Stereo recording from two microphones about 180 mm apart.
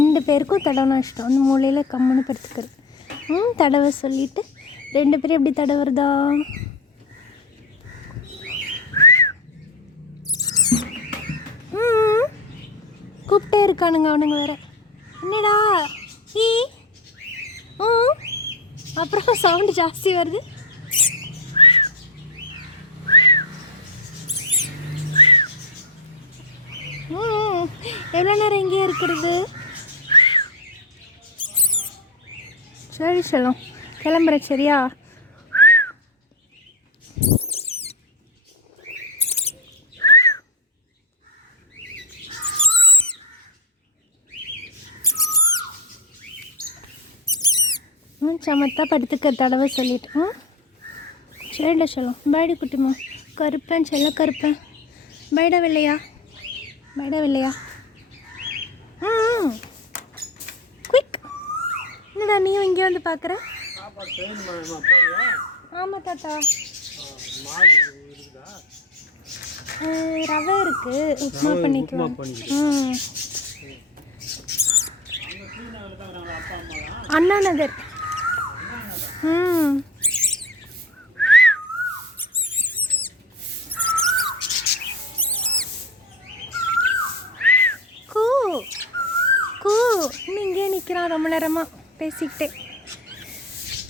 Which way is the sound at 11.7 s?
15° left (ahead or behind).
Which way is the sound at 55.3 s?
65° left (ahead or behind).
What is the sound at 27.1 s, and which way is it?
Speech, 25° left (ahead or behind).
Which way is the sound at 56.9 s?
25° left (ahead or behind).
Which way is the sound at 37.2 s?
35° left (ahead or behind).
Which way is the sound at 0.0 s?
20° left (ahead or behind).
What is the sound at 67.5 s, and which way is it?
Whistling, 25° left (ahead or behind).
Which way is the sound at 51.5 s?
30° left (ahead or behind).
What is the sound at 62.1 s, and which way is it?
A child's voice, 20° left (ahead or behind).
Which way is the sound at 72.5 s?
20° left (ahead or behind).